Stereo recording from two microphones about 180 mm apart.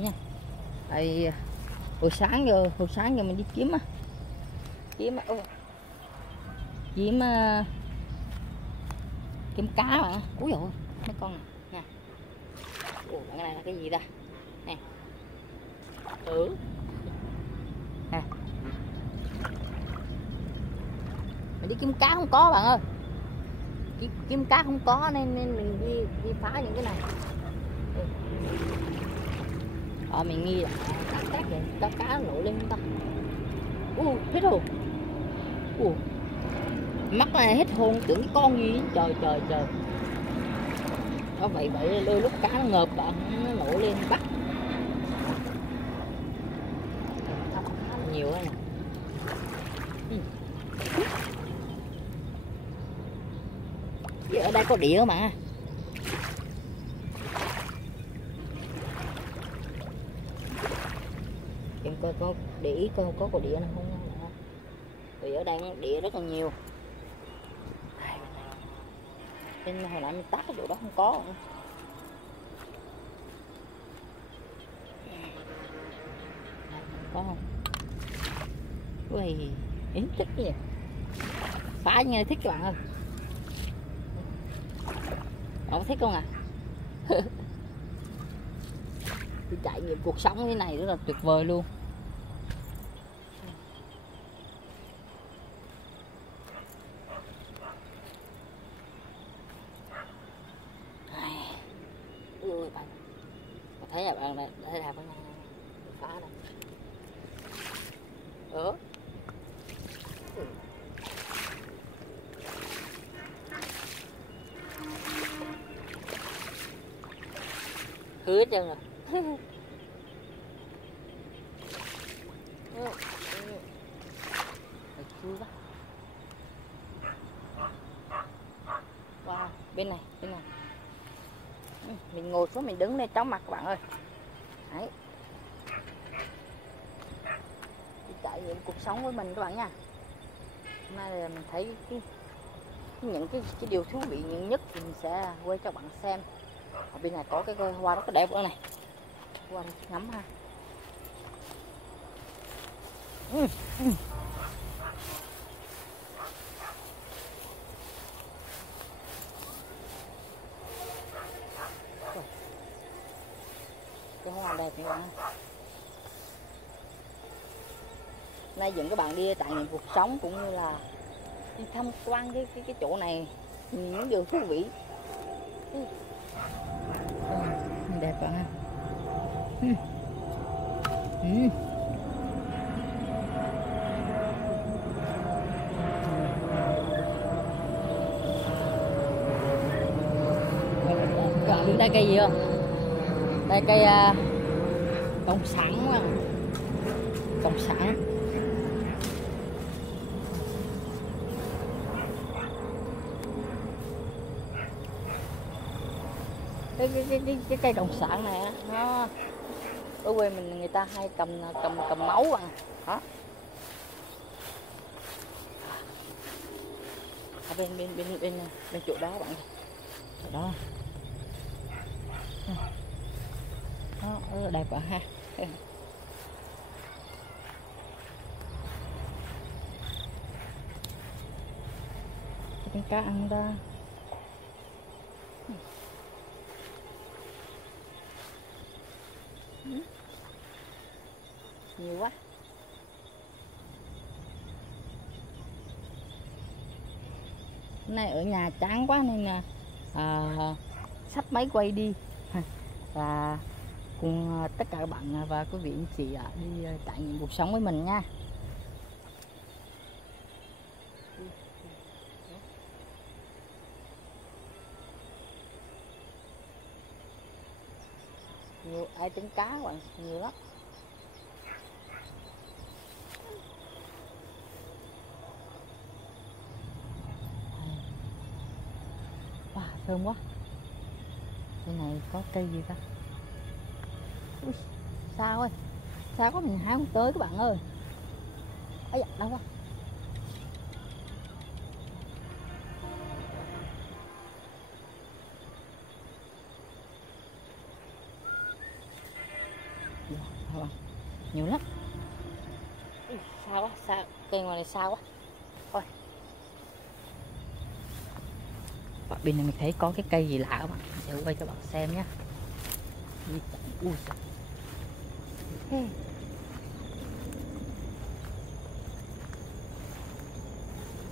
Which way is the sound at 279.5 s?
30° left (ahead or behind).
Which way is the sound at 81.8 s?
40° left (ahead or behind).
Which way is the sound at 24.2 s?
20° left (ahead or behind).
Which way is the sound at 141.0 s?
20° left (ahead or behind).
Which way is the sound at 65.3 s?
35° left (ahead or behind).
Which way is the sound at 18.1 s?
10° left (ahead or behind).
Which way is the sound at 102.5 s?
30° left (ahead or behind).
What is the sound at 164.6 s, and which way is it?
Speech, 20° left (ahead or behind).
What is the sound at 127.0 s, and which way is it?
Bow-wow, 55° right (ahead or behind).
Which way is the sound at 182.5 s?
10° right (ahead or behind).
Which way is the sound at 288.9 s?
30° left (ahead or behind).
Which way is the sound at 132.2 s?
20° left (ahead or behind).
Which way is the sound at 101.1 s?
30° left (ahead or behind).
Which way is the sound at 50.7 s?
10° left (ahead or behind).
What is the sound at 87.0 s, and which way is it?
Hiccup, 30° left (ahead or behind).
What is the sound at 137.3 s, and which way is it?
Horse, 55° left (ahead or behind).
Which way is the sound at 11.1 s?
30° left (ahead or behind).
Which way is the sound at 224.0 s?
40° left (ahead or behind).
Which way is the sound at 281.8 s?
25° left (ahead or behind).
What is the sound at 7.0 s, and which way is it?
Speech, 35° left (ahead or behind).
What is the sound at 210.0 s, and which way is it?
Speech, 20° left (ahead or behind).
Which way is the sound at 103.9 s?
30° left (ahead or behind).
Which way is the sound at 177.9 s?
45° left (ahead or behind).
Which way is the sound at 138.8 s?
20° left (ahead or behind).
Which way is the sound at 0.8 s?
45° left (ahead or behind).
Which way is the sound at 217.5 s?
30° left (ahead or behind).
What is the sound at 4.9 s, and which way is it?
Speech, 30° left (ahead or behind).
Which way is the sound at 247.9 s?
40° left (ahead or behind).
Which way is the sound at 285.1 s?
25° left (ahead or behind).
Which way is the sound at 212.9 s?
15° left (ahead or behind).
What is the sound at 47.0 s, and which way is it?
Vehicle, 15° right (ahead or behind).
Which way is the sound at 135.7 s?
55° left (ahead or behind).